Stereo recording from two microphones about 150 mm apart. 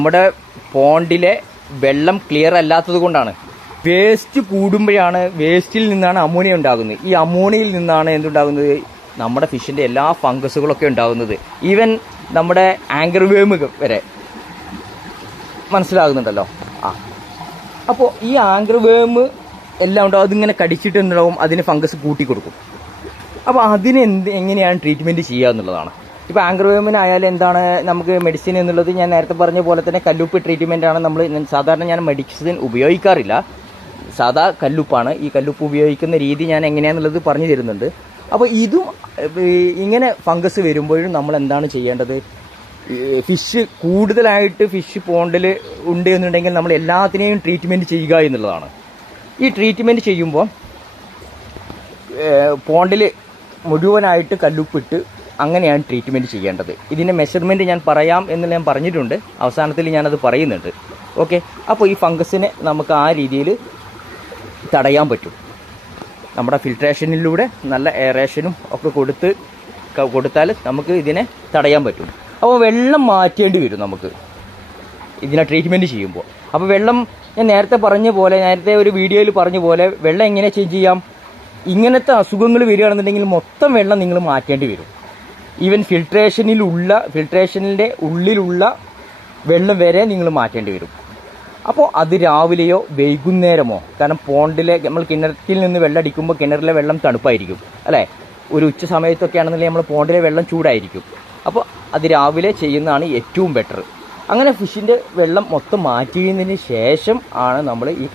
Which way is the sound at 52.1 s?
20° right (ahead or behind).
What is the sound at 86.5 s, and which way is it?
Speech, 15° right (ahead or behind).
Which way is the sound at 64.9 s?
20° right (ahead or behind).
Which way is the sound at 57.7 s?
5° right (ahead or behind).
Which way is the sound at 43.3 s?
25° right (ahead or behind).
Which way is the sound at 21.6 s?
25° right (ahead or behind).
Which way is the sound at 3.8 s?
10° right (ahead or behind).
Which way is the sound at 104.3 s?
25° right (ahead or behind).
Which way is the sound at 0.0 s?
15° right (ahead or behind).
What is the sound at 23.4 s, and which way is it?
Speech, 15° right (ahead or behind).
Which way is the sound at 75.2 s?
10° right (ahead or behind).